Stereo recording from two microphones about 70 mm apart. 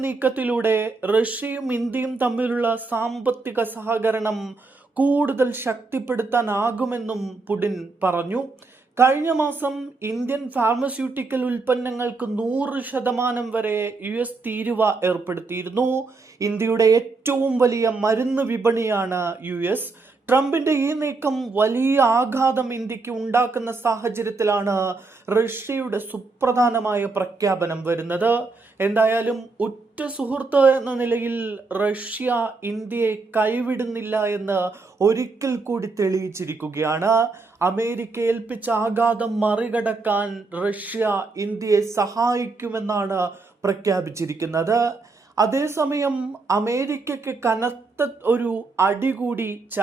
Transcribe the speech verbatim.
നീക്കത്തിലൂടെ റഷ്യയും ഇന്ത്യയും തമ്മിലുള്ള സാമ്പത്തിക സഹകരണം കൂടുതൽ ശക്തിപ്പെടുത്താനാകുമെന്നും പുടിൻ പറഞ്ഞു. കഴിഞ്ഞ മാസം ഇന്ത്യൻ ഫാർമസ്യൂട്ടിക്കൽ ഉൽപ്പന്നങ്ങൾക്ക് നൂറ് ശതമാനം വരെ യു എസ് തീരുവ ഏർപ്പെടുത്തിയിരുന്നു. ഇന്ത്യയുടെ ഏറ്റവും വലിയ മരുന്ന് വിപണിയാണ് യു എസ്. ട്രംപിന്റെ ഈ നീക്കം വലിയ ആഘാതം ഇന്ത്യക്ക് ഉണ്ടാക്കുന്ന സാഹചര്യത്തിലാണ് റഷ്യയുടെ സുപ്രധാനമായ പ്രഖ്യാപനം വരുന്നത്. എന്തായാലും ഉറ്റ സുഹൃത്ത് എന്ന നിലയിൽ റഷ്യ ഇന്ത്യയെ കൈവിടുന്നില്ല എന്ന് ഒരിക്കൽ കൂടി തെളിയിച്ചിരിക്കുകയാണ്. അമേരിക്ക ഏൽപ്പിച്ച ആഘാതം മറികടക്കാൻ റഷ്യ ഇന്ത്യയെ സഹായിക്കുമെന്നാണ് പ്രഖ്യാപിച്ചിരിക്കുന്നത്. അതേസമയം അമേരിക്കയ്ക്ക് കനത്ത ഒരു അടി കൂടി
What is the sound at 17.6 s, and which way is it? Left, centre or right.
A man's voice, right.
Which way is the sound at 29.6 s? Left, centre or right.
Centre.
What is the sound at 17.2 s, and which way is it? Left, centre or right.
Speech, right.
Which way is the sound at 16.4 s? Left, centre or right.
Right.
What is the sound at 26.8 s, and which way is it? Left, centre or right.
A man's voice, right.